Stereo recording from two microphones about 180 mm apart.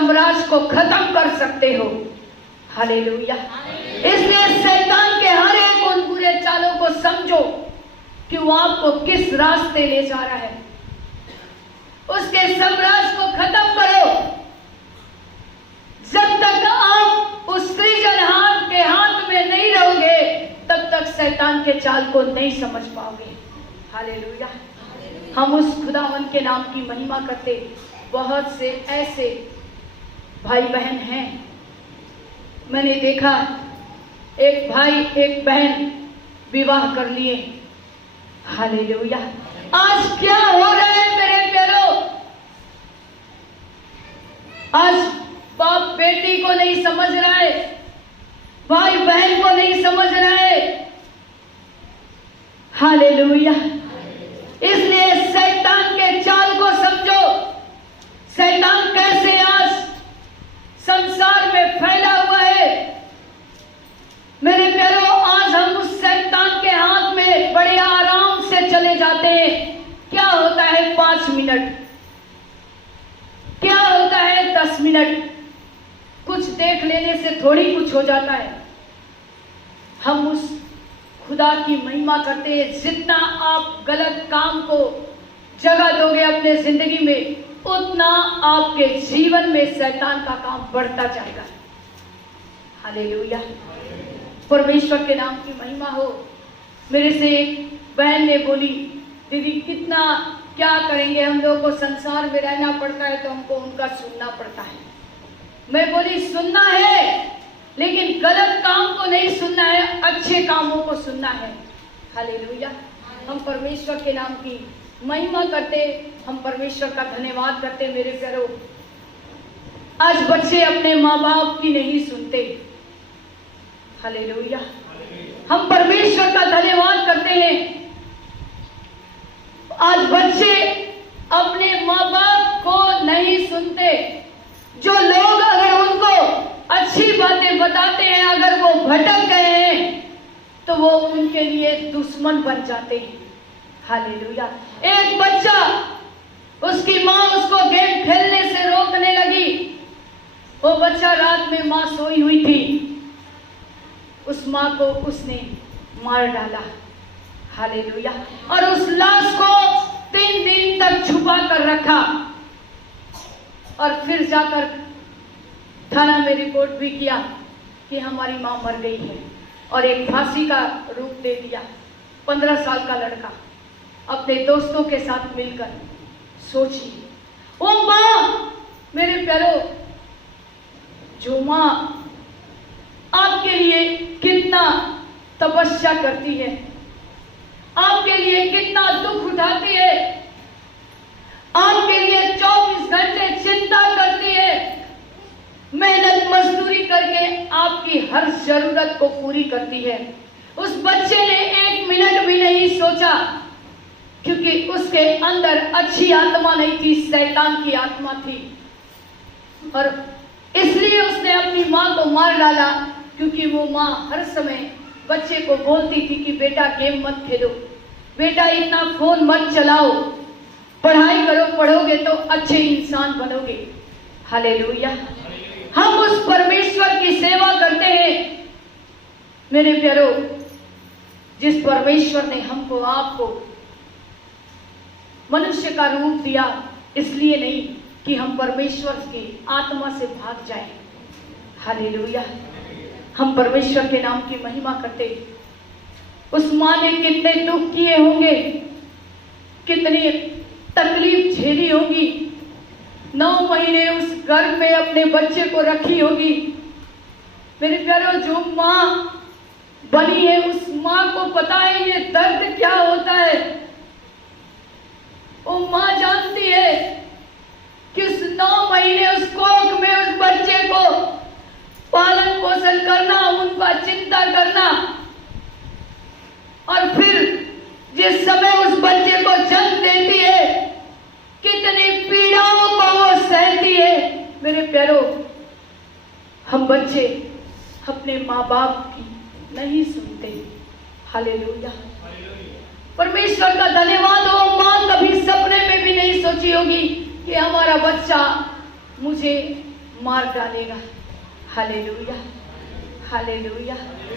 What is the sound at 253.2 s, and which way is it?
A man's voice, 15° left (ahead or behind).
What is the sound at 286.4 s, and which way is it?
A woman's voice, 15° left (ahead or behind).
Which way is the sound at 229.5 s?
15° left (ahead or behind).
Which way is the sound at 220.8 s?
15° left (ahead or behind).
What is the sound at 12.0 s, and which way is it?
A woman's voice, 15° left (ahead or behind).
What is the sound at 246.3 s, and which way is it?
A man's voice, 15° left (ahead or behind).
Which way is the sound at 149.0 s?
15° left (ahead or behind).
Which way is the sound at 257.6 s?
15° left (ahead or behind).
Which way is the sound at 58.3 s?
15° left (ahead or behind).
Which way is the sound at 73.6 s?
15° left (ahead or behind).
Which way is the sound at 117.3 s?
15° left (ahead or behind).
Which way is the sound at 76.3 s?
15° left (ahead or behind).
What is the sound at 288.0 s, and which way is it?
A woman's voice, 15° left (ahead or behind).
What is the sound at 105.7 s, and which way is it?
A woman's voice, 15° left (ahead or behind).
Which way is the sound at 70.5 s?
15° left (ahead or behind).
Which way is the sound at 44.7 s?
15° left (ahead or behind).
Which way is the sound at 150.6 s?
15° left (ahead or behind).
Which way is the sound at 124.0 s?
15° left (ahead or behind).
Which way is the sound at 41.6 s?
15° left (ahead or behind).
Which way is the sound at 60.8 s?
15° left (ahead or behind).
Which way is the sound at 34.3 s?
15° left (ahead or behind).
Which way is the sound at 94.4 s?
15° left (ahead or behind).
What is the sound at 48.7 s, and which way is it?
A man's voice, 15° left (ahead or behind).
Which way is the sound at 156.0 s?
15° left (ahead or behind).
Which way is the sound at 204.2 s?
15° left (ahead or behind).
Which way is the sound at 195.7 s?
15° left (ahead or behind).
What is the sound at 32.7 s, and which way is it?
Speech, 15° left (ahead or behind).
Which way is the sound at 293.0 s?
15° left (ahead or behind).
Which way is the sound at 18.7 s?
15° left (ahead or behind).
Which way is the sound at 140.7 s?
15° left (ahead or behind).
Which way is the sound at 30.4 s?
15° left (ahead or behind).